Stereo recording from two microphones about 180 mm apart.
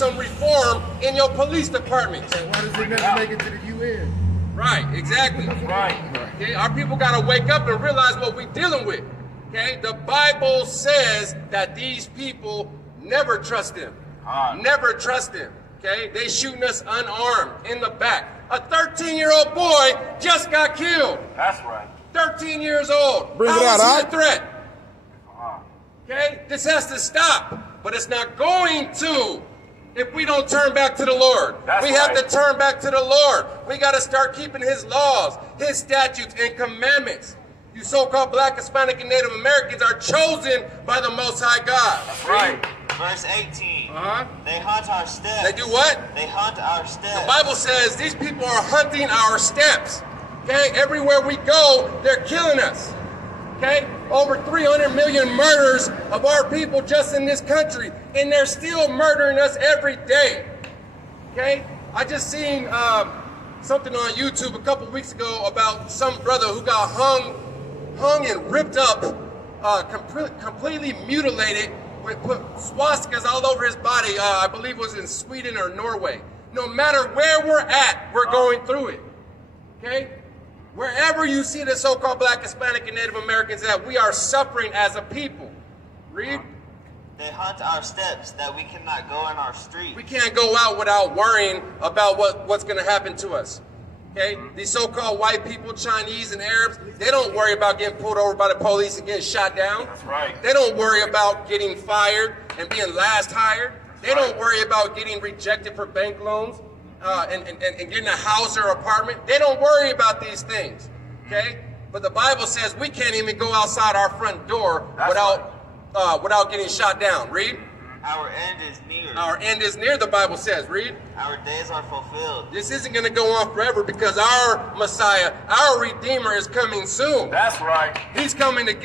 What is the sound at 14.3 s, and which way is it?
Speech, 10° left (ahead or behind).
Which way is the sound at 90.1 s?
Centre (ahead or behind).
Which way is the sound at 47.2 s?
Centre (ahead or behind).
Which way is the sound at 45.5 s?
Centre (ahead or behind).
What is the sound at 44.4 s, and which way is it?
A man's voice, 15° right (ahead or behind).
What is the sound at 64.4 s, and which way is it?
A man's voice, centre (ahead or behind).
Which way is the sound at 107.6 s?
Centre (ahead or behind).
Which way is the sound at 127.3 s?
10° left (ahead or behind).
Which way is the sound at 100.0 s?
10° left (ahead or behind).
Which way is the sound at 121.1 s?
15° right (ahead or behind).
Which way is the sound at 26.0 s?
Centre (ahead or behind).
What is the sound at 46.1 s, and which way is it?
A man's voice, 15° right (ahead or behind).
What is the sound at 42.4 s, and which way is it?
Rub, 10° left (ahead or behind).